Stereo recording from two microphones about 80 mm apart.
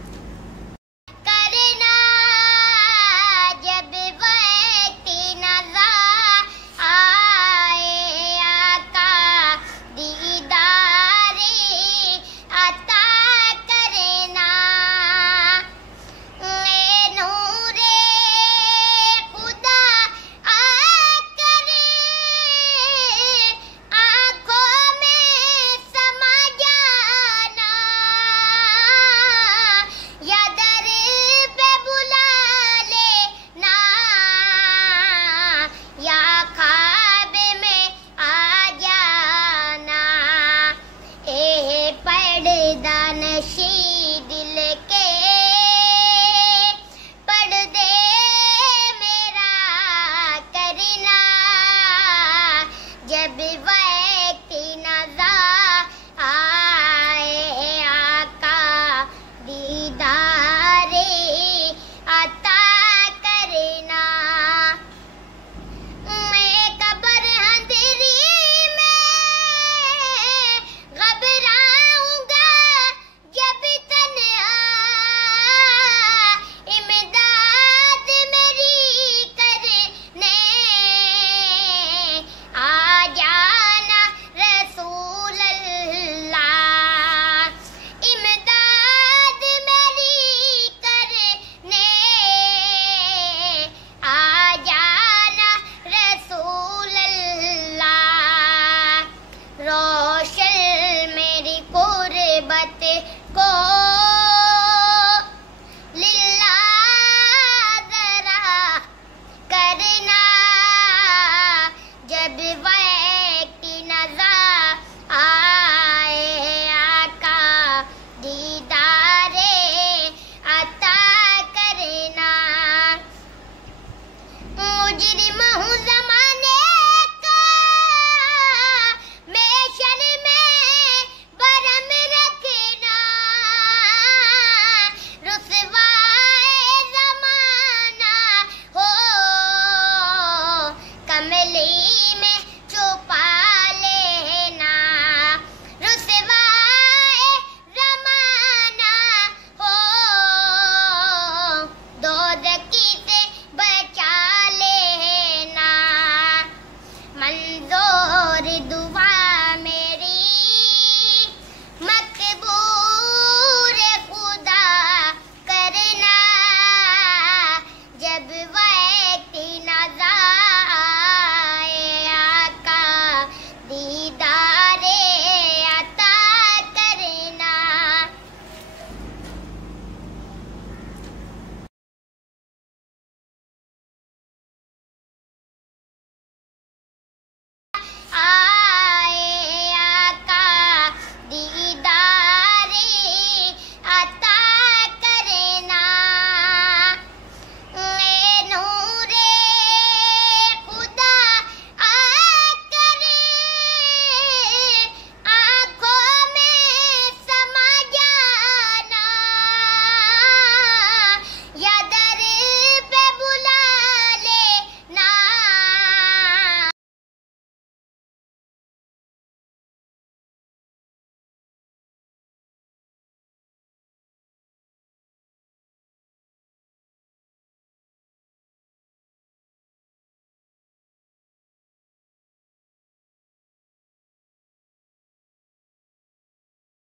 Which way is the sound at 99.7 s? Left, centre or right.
Left.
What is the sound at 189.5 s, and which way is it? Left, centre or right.
Child singing, left.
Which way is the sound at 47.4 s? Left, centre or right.
Left.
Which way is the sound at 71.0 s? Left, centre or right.
Left.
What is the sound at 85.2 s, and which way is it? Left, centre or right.
Child singing, left.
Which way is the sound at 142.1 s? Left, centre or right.
Left.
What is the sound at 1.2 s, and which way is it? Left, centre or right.
Child singing, left.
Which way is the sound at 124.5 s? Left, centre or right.
Left.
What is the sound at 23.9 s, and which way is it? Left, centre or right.
Child singing, left.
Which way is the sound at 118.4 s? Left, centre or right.
Left.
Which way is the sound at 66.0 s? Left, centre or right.
Left.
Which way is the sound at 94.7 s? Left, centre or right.
Left.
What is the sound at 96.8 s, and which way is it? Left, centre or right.
Music, left.